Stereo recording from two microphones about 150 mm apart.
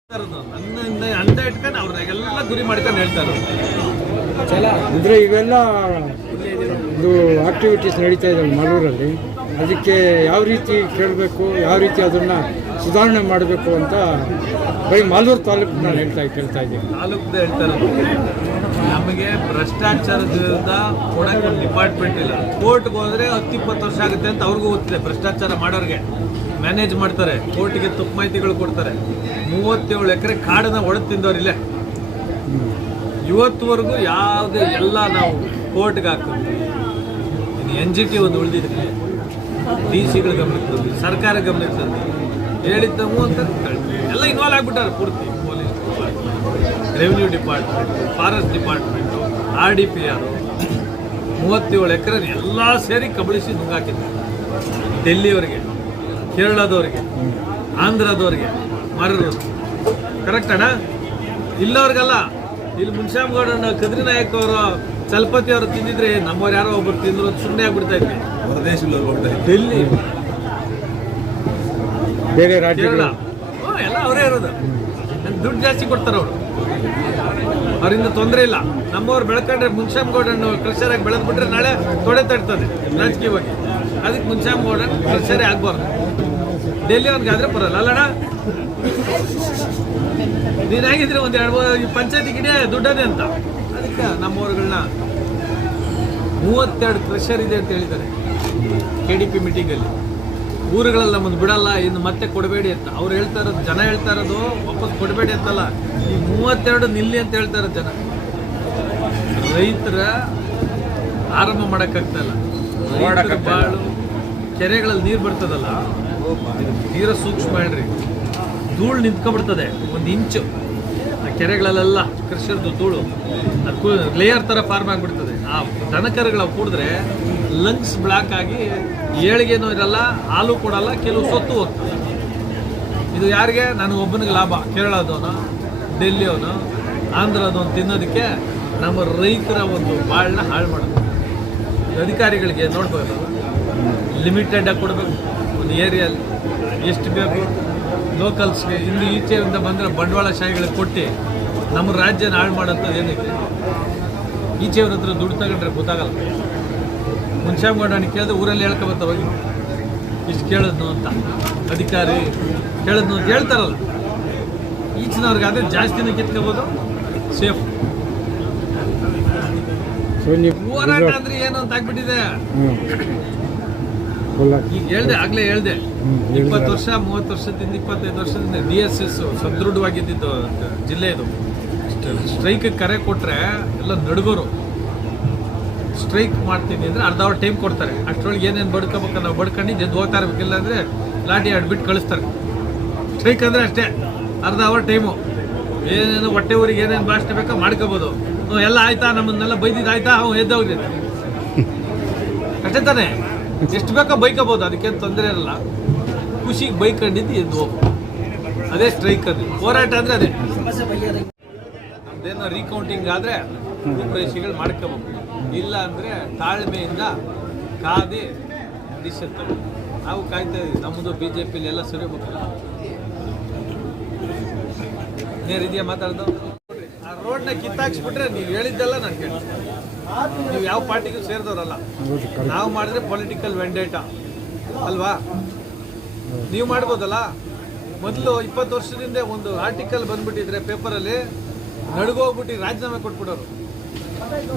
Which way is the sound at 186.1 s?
5° left (ahead or behind).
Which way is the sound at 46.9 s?
5° left (ahead or behind).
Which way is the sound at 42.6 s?
10° left (ahead or behind).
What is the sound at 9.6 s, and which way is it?
A man's voice, 60° right (ahead or behind).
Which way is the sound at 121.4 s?
5° left (ahead or behind).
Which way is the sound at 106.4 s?
10° left (ahead or behind).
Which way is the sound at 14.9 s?
60° right (ahead or behind).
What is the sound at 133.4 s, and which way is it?
Speech, 10° left (ahead or behind).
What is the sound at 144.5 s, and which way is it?
Speech, 5° left (ahead or behind).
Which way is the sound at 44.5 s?
10° left (ahead or behind).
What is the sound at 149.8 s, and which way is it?
Speech, 5° left (ahead or behind).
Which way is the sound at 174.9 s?
5° left (ahead or behind).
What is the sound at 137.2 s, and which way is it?
Speech, 5° left (ahead or behind).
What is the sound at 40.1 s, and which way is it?
Speech, 10° left (ahead or behind).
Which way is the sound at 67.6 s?
10° left (ahead or behind).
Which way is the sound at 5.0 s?
60° right (ahead or behind).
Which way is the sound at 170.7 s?
5° left (ahead or behind).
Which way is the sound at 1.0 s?
15° left (ahead or behind).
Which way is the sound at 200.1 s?
5° left (ahead or behind).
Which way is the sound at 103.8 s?
10° left (ahead or behind).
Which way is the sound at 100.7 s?
10° left (ahead or behind).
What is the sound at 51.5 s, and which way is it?
Speech, 10° left (ahead or behind).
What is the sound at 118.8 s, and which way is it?
Speech, 5° left (ahead or behind).